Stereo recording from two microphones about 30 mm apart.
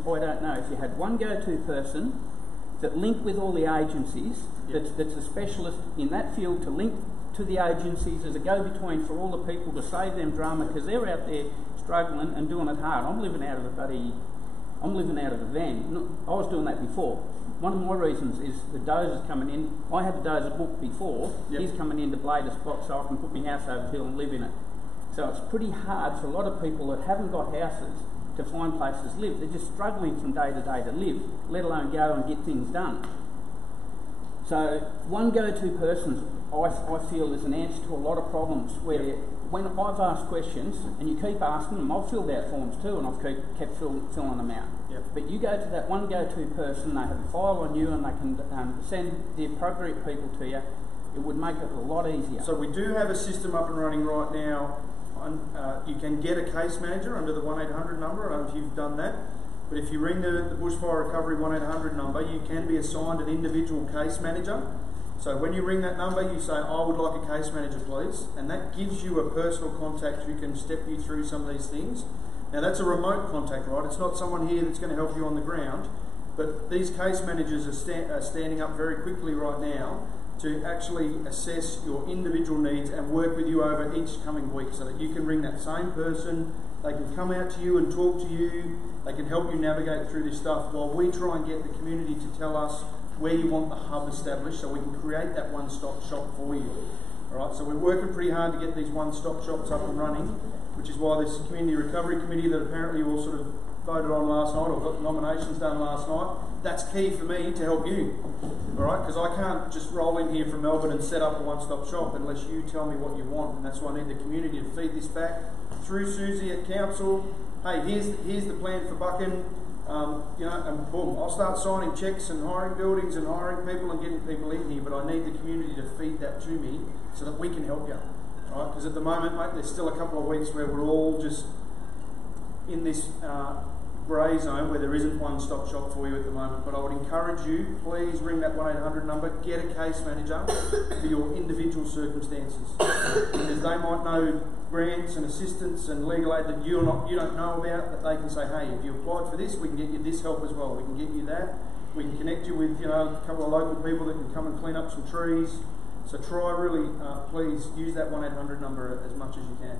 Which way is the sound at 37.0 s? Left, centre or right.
Right.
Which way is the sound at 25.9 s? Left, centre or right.
Right.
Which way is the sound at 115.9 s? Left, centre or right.
Centre.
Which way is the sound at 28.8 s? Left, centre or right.
Right.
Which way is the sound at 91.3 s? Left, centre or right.
Centre.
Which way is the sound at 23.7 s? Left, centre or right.
Right.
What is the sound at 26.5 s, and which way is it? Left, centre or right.
A man's voice, centre.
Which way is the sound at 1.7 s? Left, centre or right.
Right.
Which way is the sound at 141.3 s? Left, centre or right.
Centre.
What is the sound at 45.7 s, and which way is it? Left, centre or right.
Speech, right.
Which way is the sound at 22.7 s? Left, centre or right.
Centre.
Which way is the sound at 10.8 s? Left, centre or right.
Right.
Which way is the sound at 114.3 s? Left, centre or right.
Centre.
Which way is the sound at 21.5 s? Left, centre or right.
Right.